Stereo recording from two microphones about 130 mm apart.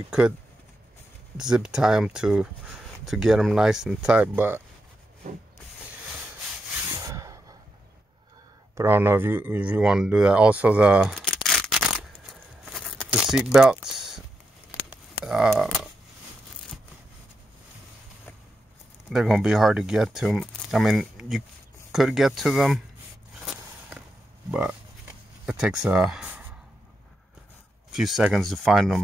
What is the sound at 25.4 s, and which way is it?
Speech, 5° right (ahead or behind).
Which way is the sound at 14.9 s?
5° right (ahead or behind).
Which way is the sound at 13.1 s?
5° right (ahead or behind).